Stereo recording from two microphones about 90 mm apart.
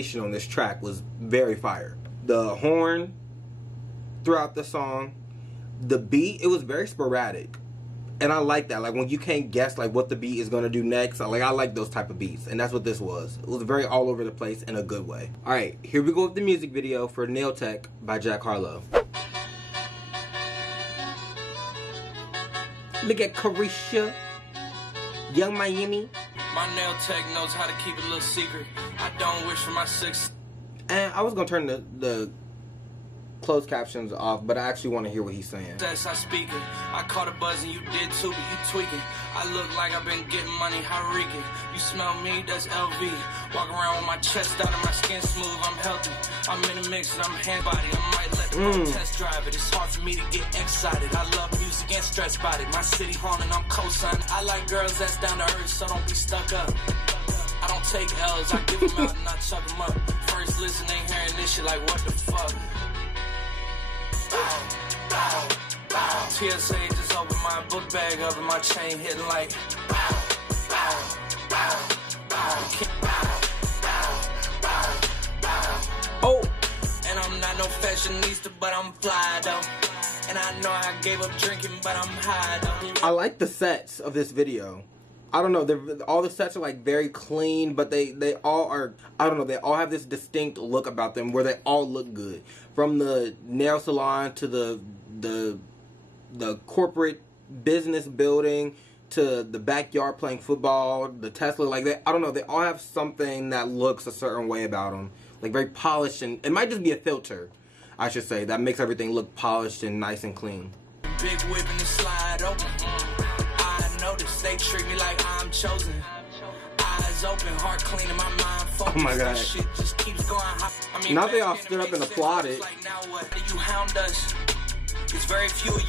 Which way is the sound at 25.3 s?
10° left (ahead or behind).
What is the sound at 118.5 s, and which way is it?
Speech, 15° left (ahead or behind).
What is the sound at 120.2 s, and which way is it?
Speech, 15° left (ahead or behind).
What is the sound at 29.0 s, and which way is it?
Music, 20° right (ahead or behind).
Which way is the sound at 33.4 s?
10° left (ahead or behind).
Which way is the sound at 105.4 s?
10° left (ahead or behind).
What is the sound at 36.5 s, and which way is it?
Speech, 20° right (ahead or behind).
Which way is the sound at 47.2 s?
15° left (ahead or behind).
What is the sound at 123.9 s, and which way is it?
Music, 20° right (ahead or behind).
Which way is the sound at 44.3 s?
20° right (ahead or behind).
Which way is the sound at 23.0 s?
10° left (ahead or behind).